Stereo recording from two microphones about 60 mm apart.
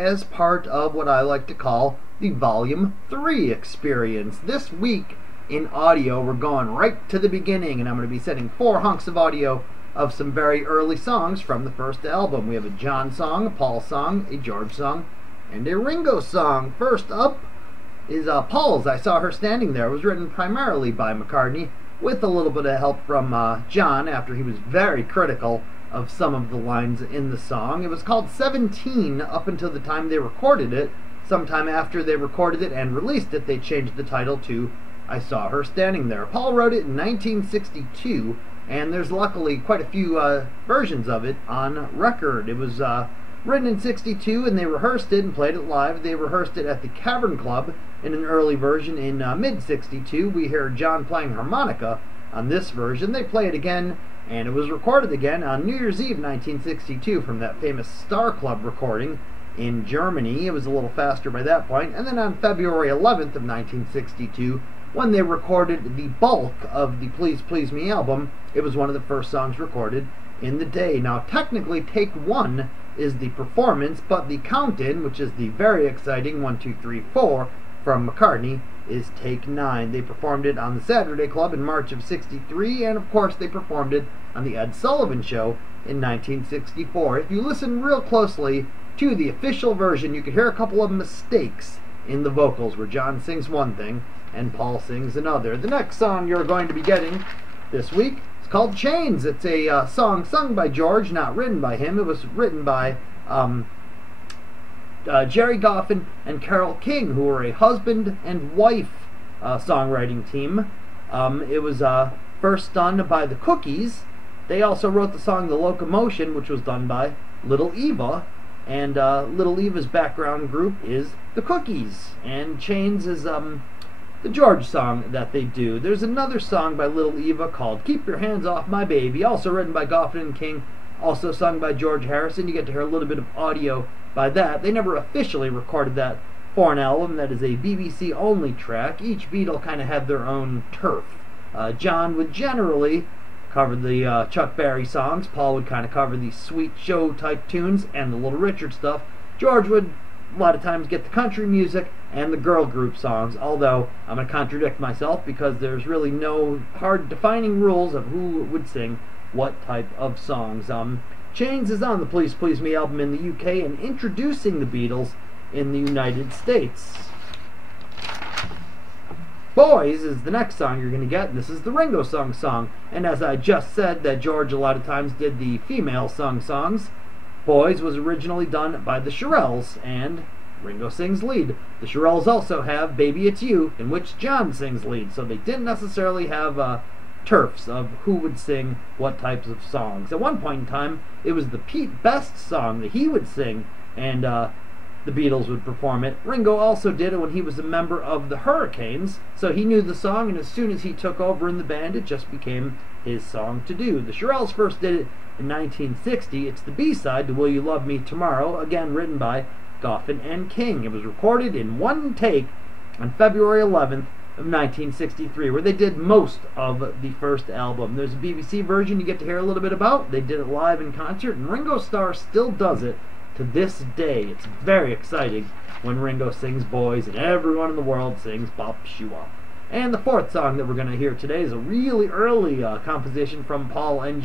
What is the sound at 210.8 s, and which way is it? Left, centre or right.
Speech, centre.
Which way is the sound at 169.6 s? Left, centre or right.
Centre.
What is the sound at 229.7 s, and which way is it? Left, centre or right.
Speech, centre.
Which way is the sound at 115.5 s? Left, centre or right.
Right.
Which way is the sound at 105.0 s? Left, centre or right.
Centre.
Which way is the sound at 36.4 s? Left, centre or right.
Centre.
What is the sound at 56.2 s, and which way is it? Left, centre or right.
Speech, centre.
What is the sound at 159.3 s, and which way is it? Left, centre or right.
A man's voice, right.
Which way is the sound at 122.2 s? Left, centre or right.
Centre.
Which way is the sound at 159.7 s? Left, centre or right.
Centre.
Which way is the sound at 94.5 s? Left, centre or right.
Centre.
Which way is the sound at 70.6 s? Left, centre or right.
Centre.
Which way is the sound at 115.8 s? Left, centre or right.
Centre.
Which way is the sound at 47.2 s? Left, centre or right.
Centre.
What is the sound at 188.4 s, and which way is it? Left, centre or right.
Speech, centre.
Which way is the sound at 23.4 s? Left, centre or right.
Centre.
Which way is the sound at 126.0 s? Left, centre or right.
Centre.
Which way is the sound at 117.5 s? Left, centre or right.
Centre.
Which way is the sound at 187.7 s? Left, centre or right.
Centre.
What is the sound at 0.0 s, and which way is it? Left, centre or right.
Speech, centre.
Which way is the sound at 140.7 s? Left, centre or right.
Centre.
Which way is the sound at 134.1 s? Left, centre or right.
Centre.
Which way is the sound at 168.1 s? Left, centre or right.
Right.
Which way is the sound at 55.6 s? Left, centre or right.
Right.